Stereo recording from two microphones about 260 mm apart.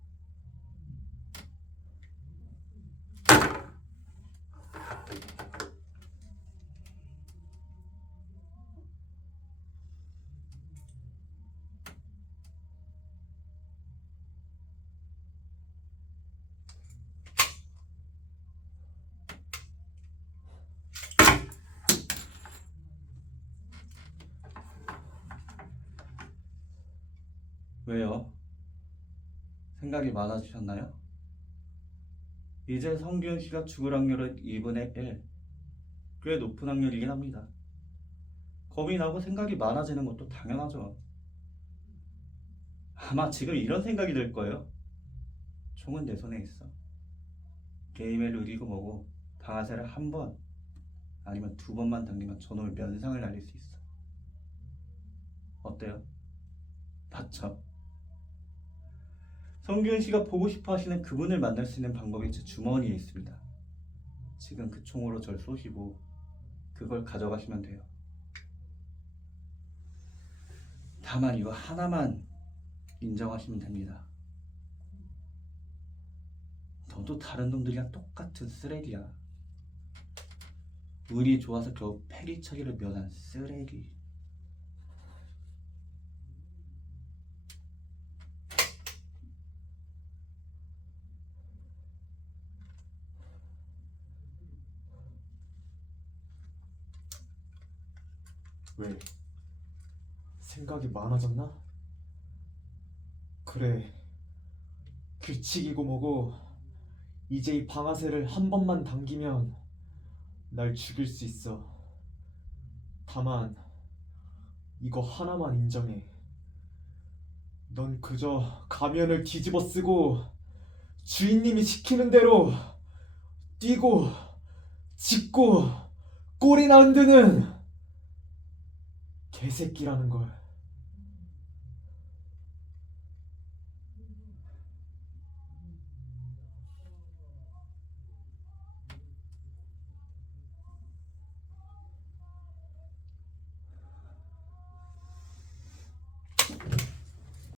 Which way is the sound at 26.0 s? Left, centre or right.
Centre.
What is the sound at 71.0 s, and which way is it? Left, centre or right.
Speech, centre.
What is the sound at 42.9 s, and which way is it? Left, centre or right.
Speech, centre.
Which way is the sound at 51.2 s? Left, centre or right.
Centre.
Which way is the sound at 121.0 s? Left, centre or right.
Right.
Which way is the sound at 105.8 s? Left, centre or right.
Right.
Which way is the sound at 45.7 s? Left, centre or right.
Centre.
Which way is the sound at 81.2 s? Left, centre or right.
Centre.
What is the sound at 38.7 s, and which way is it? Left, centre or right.
A man's voice, centre.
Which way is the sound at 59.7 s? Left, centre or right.
Centre.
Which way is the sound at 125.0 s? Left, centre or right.
Right.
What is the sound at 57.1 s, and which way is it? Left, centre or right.
Speech, centre.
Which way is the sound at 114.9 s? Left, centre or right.
Right.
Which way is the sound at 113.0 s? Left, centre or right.
Right.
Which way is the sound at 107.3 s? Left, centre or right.
Right.